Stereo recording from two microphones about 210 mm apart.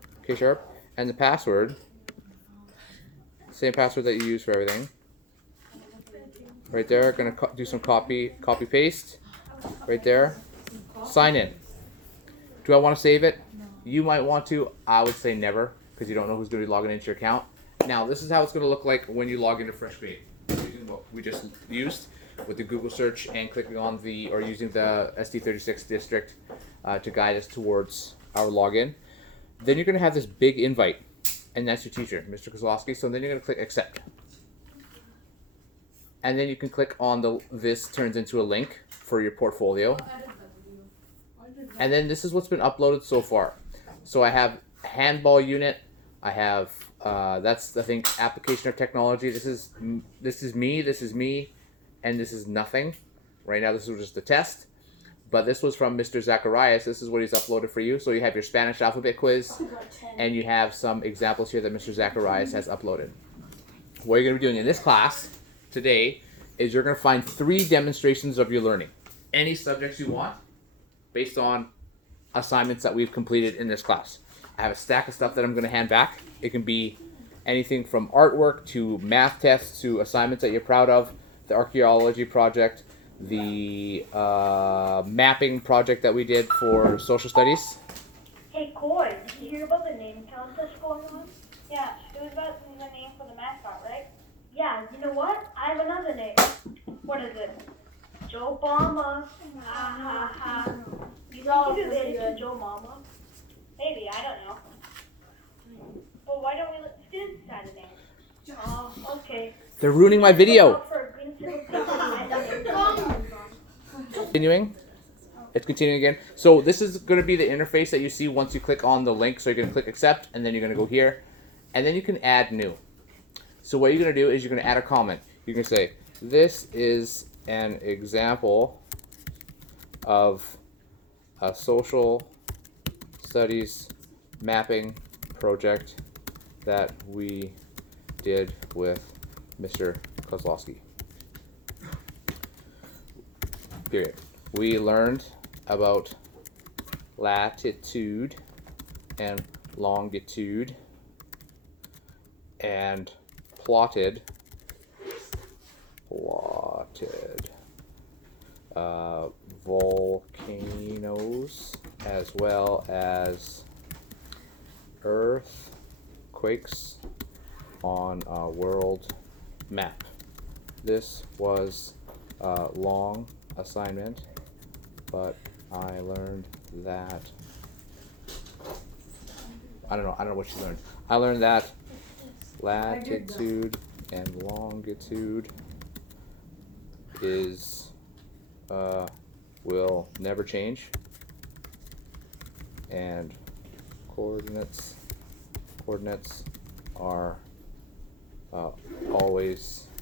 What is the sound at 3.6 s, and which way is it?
Speech, 55° left (ahead or behind).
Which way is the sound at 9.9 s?
55° left (ahead or behind).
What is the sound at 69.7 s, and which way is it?
Speech, 50° left (ahead or behind).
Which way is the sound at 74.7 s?
55° left (ahead or behind).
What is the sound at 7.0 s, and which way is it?
Speech, 55° left (ahead or behind).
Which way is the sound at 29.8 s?
25° left (ahead or behind).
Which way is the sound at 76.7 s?
60° left (ahead or behind).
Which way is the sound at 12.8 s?
55° left (ahead or behind).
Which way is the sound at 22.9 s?
40° left (ahead or behind).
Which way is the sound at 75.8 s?
25° left (ahead or behind).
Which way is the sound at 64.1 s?
25° left (ahead or behind).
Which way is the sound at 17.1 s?
35° left (ahead or behind).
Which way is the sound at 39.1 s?
45° left (ahead or behind).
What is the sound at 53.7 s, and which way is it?
Speech, 30° left (ahead or behind).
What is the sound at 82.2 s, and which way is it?
Speech, 25° left (ahead or behind).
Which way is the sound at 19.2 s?
50° left (ahead or behind).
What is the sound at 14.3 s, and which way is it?
Speech, 55° left (ahead or behind).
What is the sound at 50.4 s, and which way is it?
Speech, 60° left (ahead or behind).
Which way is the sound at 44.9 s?
30° left (ahead or behind).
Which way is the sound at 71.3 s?
40° left (ahead or behind).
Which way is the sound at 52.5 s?
55° left (ahead or behind).